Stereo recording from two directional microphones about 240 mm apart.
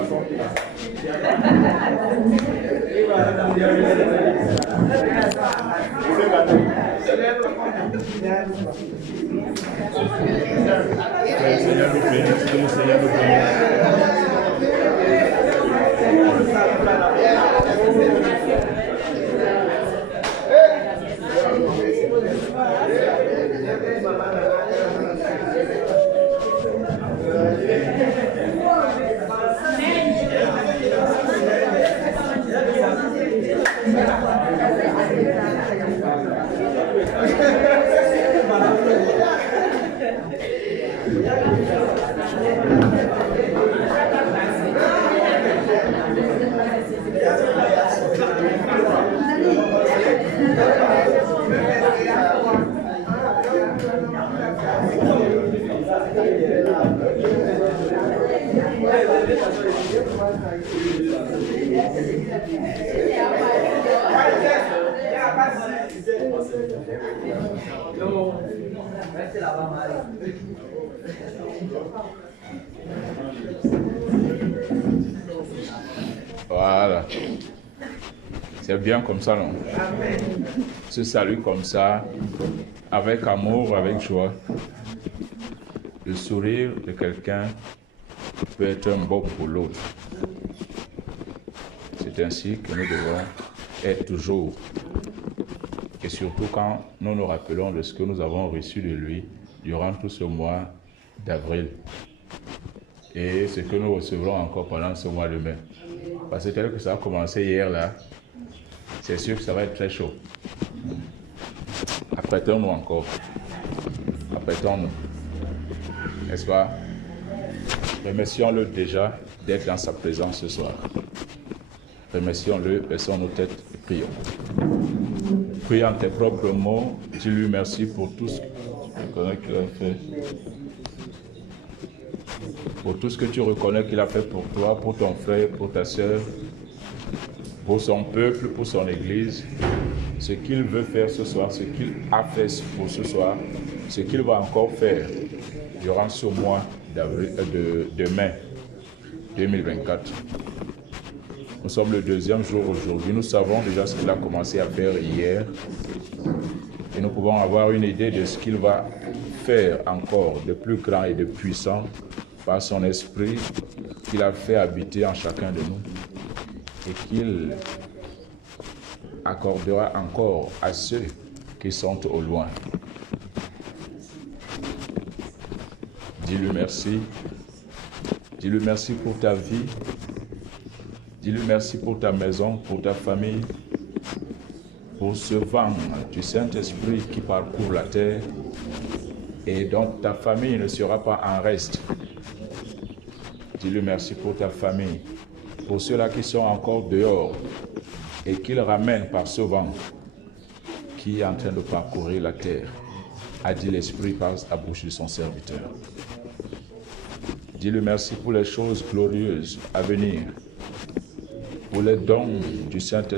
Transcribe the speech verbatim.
Voilà. C'est bien comme ça, non? Se saluer comme ça, avec amour, avec joie. Le sourire de quelqu'un peut être un baume pour l'autre. C'est ainsi que nous devons être toujours. Et surtout quand nous nous rappelons de ce que nous avons reçu de lui durant tout ce mois d'avril. Et ce que nous recevrons encore pendant ce mois de mai. Parce que tel que ça a commencé hier là, c'est sûr que ça va être très chaud. Apprêtons-nous encore. Apprêtons-nous. N'est-ce pas? Remercions-le déjà d'être dans sa présence ce soir. Remercions-le, baissons nos têtes et prions. Prie en tes propres mots, dis-lui merci pour tout ce que tu reconnais qu'il a fait. Pour tout ce que tu reconnais qu'il a fait pour toi, pour ton frère, pour ta soeur, pour son peuple, pour son église. Ce qu'il veut faire ce soir, ce qu'il a fait pour ce soir, ce qu'il va encore faire durant ce mois d'avril, de, de mai deux mille vingt-quatre. Nous sommes le deuxième jour aujourd'hui. Nous savons déjà ce qu'il a commencé à faire hier. Et nous pouvons avoir une idée de ce qu'il va faire encore de plus grand et de puissant par son esprit qu'il a fait habiter en chacun de nous et qu'il accordera encore à ceux qui sont au loin. Dis-lui merci. Dis-lui merci pour ta vie. Dis-lui merci pour ta maison, pour ta famille, pour ce vent du Saint-Esprit qui parcourt la terre et dont ta famille ne sera pas en reste. Dis-lui merci pour ta famille, pour ceux-là qui sont encore dehors et qu'il ramène par ce vent qui est en train de parcourir la terre, a dit l'Esprit par la bouche de son serviteur. Dis-lui merci pour les choses glorieuses à venir, pour les dons du Saint-Esprit.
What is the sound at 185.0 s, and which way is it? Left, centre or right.
A man's voice, right.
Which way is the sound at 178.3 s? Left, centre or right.
Right.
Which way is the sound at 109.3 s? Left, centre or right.
Right.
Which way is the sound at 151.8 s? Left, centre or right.
Right.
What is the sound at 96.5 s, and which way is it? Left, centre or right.
Speech, right.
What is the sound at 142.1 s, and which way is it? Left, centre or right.
Speech, right.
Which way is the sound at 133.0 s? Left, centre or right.
Right.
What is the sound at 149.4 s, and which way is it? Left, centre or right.
Speech, right.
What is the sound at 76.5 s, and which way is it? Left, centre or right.
Speech, right.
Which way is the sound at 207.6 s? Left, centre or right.
Right.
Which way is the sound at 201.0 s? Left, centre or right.
Right.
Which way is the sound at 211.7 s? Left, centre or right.
Right.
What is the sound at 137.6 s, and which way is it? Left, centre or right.
A man's voice, right.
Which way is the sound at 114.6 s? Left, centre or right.
Right.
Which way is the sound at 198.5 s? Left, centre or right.
Right.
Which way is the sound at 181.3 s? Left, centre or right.
Right.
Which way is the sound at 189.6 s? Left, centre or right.
Right.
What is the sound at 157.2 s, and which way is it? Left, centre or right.
Speech, right.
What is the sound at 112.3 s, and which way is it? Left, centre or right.
Speech, right.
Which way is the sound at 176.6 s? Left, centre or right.
Right.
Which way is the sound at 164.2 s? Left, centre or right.
Right.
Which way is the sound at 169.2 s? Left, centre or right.
Right.